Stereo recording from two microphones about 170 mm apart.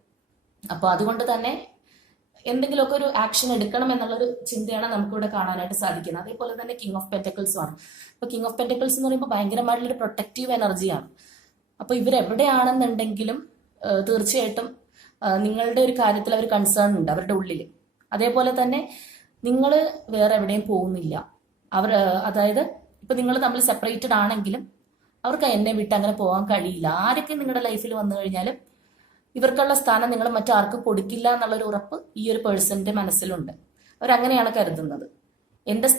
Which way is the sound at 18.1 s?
30° right (ahead or behind).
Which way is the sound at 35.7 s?
30° right (ahead or behind).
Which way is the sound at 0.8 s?
30° right (ahead or behind).